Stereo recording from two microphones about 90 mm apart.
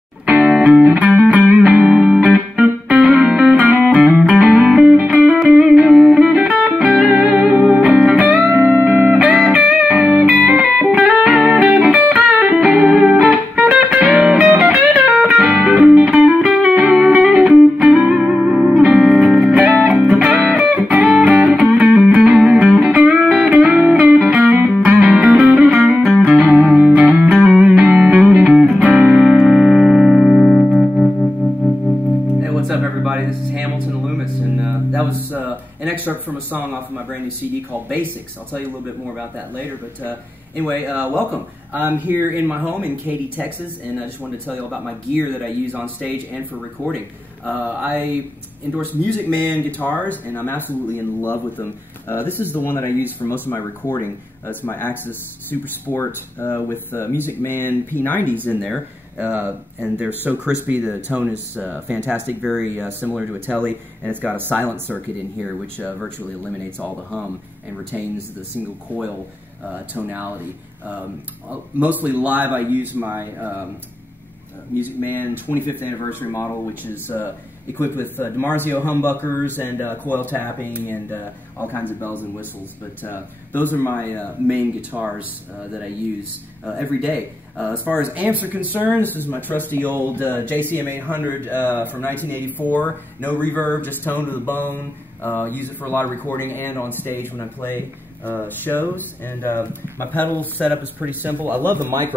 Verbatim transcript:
This is Hamilton Loomis, and uh, that was uh, an excerpt from a song off of my brand new C D called Basics. I'll tell you a little bit more about that later, but uh, anyway, uh, welcome. I'm here in my home in Katy, Texas, and I just wanted to tell you all about my gear that I use on stage and for recording. Uh, I endorse Music Man guitars, and I'm absolutely in love with them. Uh, this is the one that I use for most of my recording. Uh, it's my Axis Super Sport uh, with uh, Music Man P nineties in there. Uh, and they're so crispy, the tone is uh, fantastic, very uh, similar to a Tele, and it's got a silent circuit in here which uh, virtually eliminates all the hum and retains the single coil uh, tonality. Um, mostly live I use my um, uh, Music Man twenty-fifth anniversary model, which is uh, equipped with uh, DiMarzio humbuckers and uh, coil tapping and uh, all kinds of bells and whistles, but uh, those are my uh, main guitars uh, that I use uh, every day. Uh, as far as amps are concerned, this is my trusty old uh, J C M eight hundred uh, from nineteen eighty-four. No reverb, just tone to the bone. Uh, use it for a lot of recording and on stage when I play uh, shows. And uh, my pedal setup is pretty simple. I love the micro.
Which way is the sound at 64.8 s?
15° left (ahead or behind).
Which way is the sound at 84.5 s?
20° right (ahead or behind).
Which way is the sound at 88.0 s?
20° right (ahead or behind).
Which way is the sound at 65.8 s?
5° right (ahead or behind).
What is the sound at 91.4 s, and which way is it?
Speech, 20° left (ahead or behind).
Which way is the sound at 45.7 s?
20° right (ahead or behind).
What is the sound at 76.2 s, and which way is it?
Speech, 25° left (ahead or behind).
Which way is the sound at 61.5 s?
20° right (ahead or behind).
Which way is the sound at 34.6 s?
20° right (ahead or behind).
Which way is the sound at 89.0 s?
20° left (ahead or behind).